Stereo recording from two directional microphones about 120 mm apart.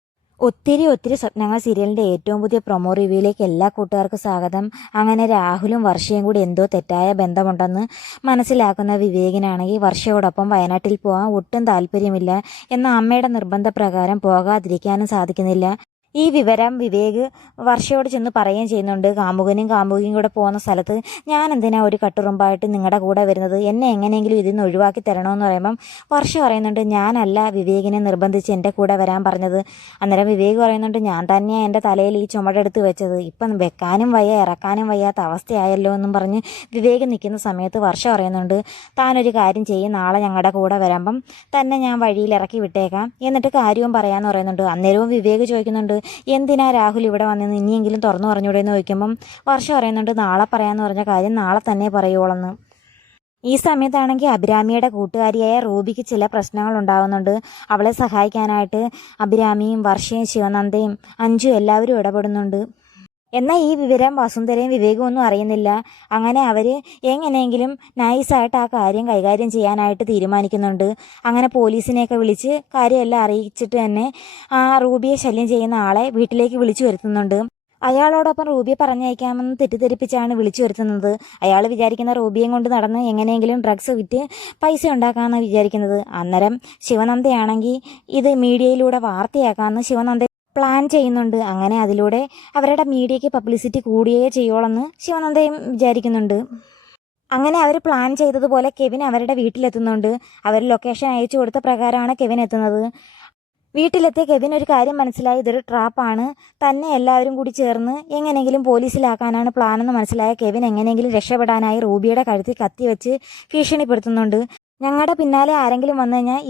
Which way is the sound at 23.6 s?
50° left (ahead or behind).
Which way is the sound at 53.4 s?
45° left (ahead or behind).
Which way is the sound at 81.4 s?
45° left (ahead or behind).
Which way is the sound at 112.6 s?
30° left (ahead or behind).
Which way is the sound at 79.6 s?
45° left (ahead or behind).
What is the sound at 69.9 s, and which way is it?
A woman's voice, 45° left (ahead or behind).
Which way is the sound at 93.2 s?
40° left (ahead or behind).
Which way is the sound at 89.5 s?
35° left (ahead or behind).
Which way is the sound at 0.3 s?
40° left (ahead or behind).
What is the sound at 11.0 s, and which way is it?
A woman's voice, 35° left (ahead or behind).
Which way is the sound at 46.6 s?
50° left (ahead or behind).